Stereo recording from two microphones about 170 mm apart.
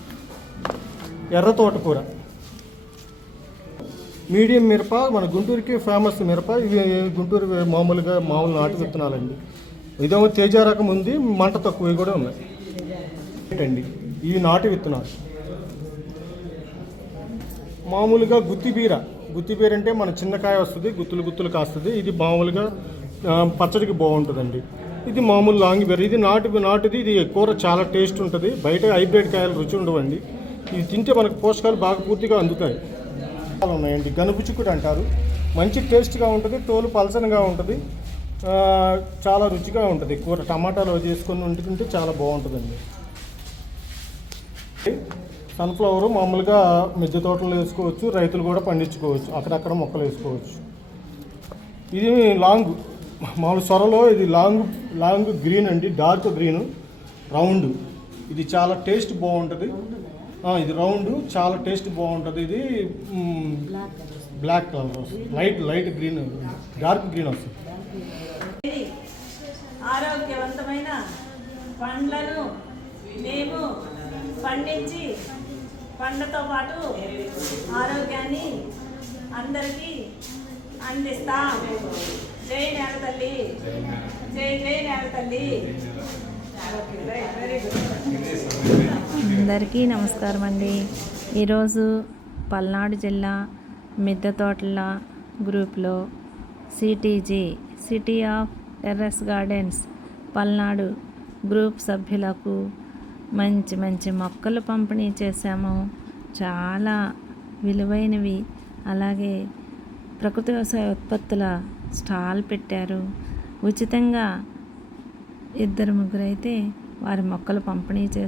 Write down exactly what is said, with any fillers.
ఎర్ర తోటకూర, మీడియం మిరప, మన గుంటూరుకి ఫేమస్ మిరప. ఇవి గుంటూరు మామూలుగా మామూలు నాటు విత్తనాలండి. ఇదేమో తేజ రకం ఉంది, మంట తక్కువ కూడా ఉన్నాయి అండి. ఈ నాటు విత్తనాలు మామూలుగా గుత్తిబీర. గుత్తిబీర అంటే మన చిన్నకాయ వస్తుంది, గుత్తులు గుత్తులు కాస్తుంది. ఇది మామూలుగా పచ్చడికి బాగుంటుందండి. ఇది మామూలు లాంగ్ బీర. ఇది నాటు నాటుది. ఇది కూర చాలా టేస్ట్ ఉంటుంది. బయట హైబ్రిడ్ కాయలు రుచి ఉండవండి. ఇది తింటే మనకు పోషకాలు బాగా పూర్తిగా అందుతాయి. ఉన్నాయండి. గనుపుచుకుడు అంటారు. మంచి టేస్ట్గా ఉంటుంది, తోలు పలసనగా ఉంటుంది, చాలా రుచిగా ఉంటుంది. కూర టమాటాలో చేసుకొని వండుకుంటే చాలా బాగుంటుందండి. సన్ఫ్లవరు మామూలుగా మిద్దె తోటలు వేసుకోవచ్చు, రైతులు కూడా పండించుకోవచ్చు, అక్కడక్కడ మొక్కలు వేసుకోవచ్చు. ఇది లాంగ్ మామూలు సొరలో ఇది లాంగ్ లాంగ్ గ్రీన్ అండి, డార్క్ గ్రీన్, రౌండ్. ఇది చాలా టేస్ట్ బాగుంటుంది. ఇది రౌండ్, చాలా టేస్ట్ బాగుంటుంది. ఇది బ్లాక్ కలర్ వస్తుంది, light light green, dark green వస్తుంది. ఆరోగ్యవంతమైన పండ్లను మేము పండించి పండ్లతో పాటు ఆరోగ్యాన్ని అందరికీ అందిస్తాం. జై నేల తల్లి, జై జై నేల తల్లి. అందరికీ నమస్కారం అండి. ఈరోజు పల్నాడు జిల్లా మిద్దె తోటల గ్రూప్లో CTG city of terrace gardens Palnadu group సభ్యులకు మంచి మంచి మొక్కలు పంపిణీ చేశాము. చాలా విలువైనవి. అలాగే ప్రకృతి వ్యవసాయ ఉత్పత్తుల స్టాల్ పెట్టారు. ఉచితంగా ఇద్దరు ముగ్గురు అయితే వారి మొక్కలు పంపిణీ చేశారు.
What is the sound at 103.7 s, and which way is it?
Speech, 10° right (ahead or behind).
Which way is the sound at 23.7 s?
10° left (ahead or behind).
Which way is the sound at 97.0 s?
10° right (ahead or behind).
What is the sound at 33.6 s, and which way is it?
Speech, 20° left (ahead or behind).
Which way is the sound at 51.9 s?
10° left (ahead or behind).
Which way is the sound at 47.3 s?
20° left (ahead or behind).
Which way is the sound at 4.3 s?
15° left (ahead or behind).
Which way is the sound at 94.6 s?
10° right (ahead or behind).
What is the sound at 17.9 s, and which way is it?
A man's voice, 15° left (ahead or behind).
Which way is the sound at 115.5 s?
10° right (ahead or behind).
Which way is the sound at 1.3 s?
10° left (ahead or behind).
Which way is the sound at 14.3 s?
20° left (ahead or behind).